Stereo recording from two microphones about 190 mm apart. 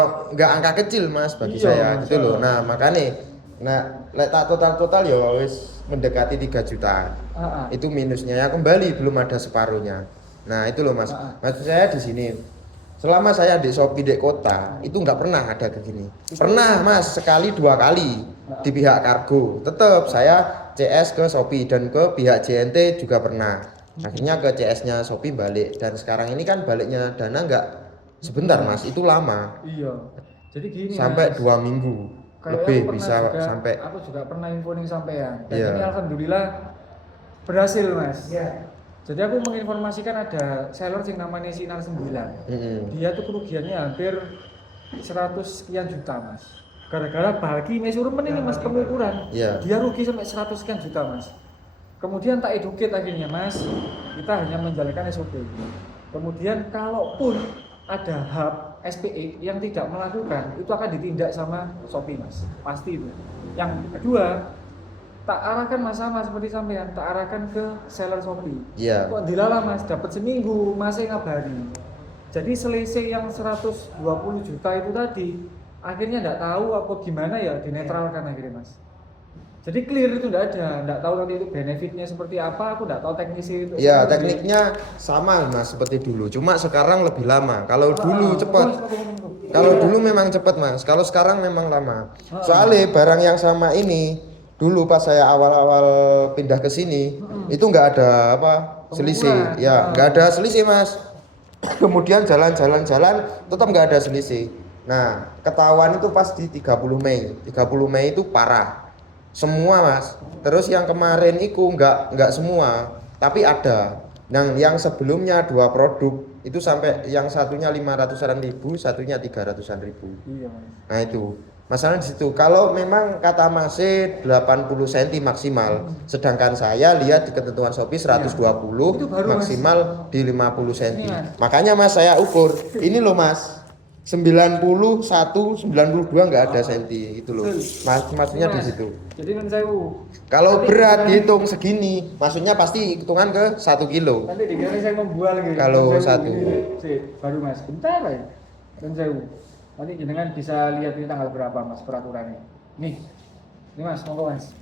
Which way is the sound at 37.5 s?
15° right (ahead or behind).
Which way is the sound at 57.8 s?
15° right (ahead or behind).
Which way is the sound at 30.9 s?
55° right (ahead or behind).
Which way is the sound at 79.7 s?
15° right (ahead or behind).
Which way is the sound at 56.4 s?
15° right (ahead or behind).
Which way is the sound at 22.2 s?
55° right (ahead or behind).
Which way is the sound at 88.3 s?
55° right (ahead or behind).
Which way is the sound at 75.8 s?
15° right (ahead or behind).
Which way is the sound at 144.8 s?
20° right (ahead or behind).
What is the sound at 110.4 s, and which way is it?
A man's voice, 55° right (ahead or behind).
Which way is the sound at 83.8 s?
50° right (ahead or behind).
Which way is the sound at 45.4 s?
15° right (ahead or behind).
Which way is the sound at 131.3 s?
45° right (ahead or behind).